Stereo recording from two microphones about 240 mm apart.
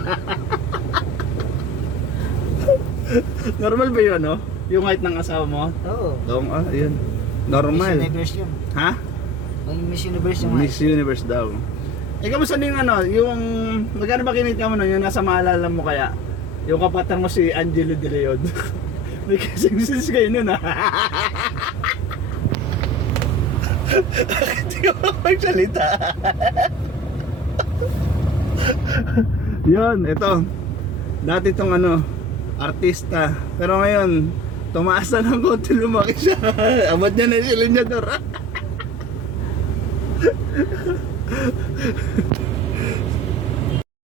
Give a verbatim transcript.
Normal ba yun, no? Yung height ng asawa mo? Oo. Oo, ah, yun. Normal. Miss Universe yun. Ha? Miss Universe yung Miss height. Universe daw. Eh, kamusta din ano, yung... Magkano ba kinita mo nun? Yung nasa maalala mo kaya? Yung kapatid mo si Angelo De Leon. May kasing-sis kayo nun, ha? Hindi ko magsalita. Yun, ito. Dati itong ano, artista. Pero ngayon, tumaas na ng konti, lumaki siya. Abot niya na yung silinyador.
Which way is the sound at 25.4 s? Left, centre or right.
Right.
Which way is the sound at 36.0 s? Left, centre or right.
Right.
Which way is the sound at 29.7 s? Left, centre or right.
Centre.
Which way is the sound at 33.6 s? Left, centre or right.
Centre.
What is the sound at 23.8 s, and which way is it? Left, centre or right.
A man's voice, right.